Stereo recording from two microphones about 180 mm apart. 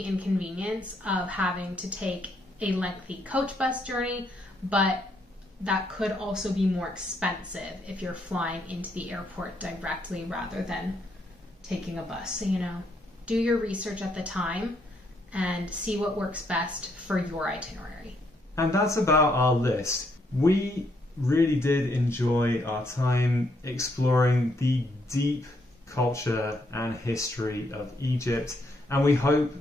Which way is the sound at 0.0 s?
5° right (ahead or behind).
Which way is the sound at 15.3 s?
5° right (ahead or behind).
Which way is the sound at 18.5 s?
15° left (ahead or behind).